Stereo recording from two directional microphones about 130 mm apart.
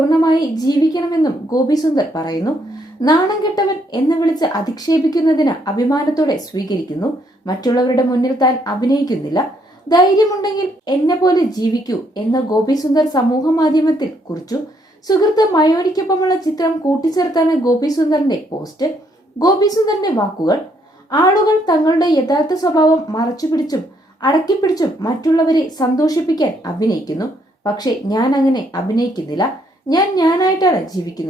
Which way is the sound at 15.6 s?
30° left (ahead or behind).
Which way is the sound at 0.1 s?
30° left (ahead or behind).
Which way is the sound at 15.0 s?
30° left (ahead or behind).